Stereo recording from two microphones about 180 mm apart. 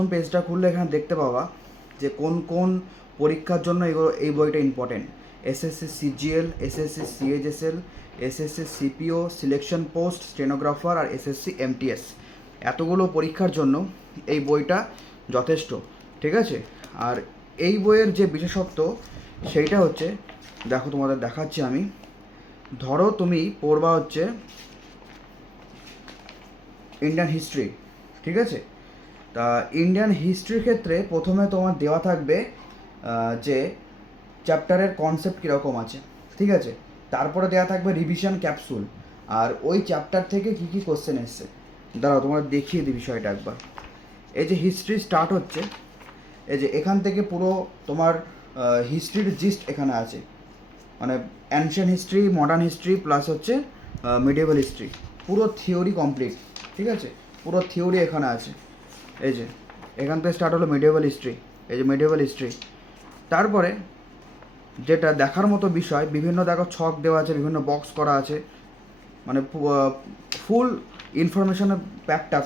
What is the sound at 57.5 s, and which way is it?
Speech, 20° right (ahead or behind).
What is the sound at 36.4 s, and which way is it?
Speech, 20° right (ahead or behind).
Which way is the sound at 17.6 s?
10° right (ahead or behind).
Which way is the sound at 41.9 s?
10° right (ahead or behind).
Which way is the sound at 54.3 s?
15° right (ahead or behind).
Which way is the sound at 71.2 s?
10° right (ahead or behind).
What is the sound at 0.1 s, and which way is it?
Speech, 10° right (ahead or behind).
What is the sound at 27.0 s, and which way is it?
Speech, 15° right (ahead or behind).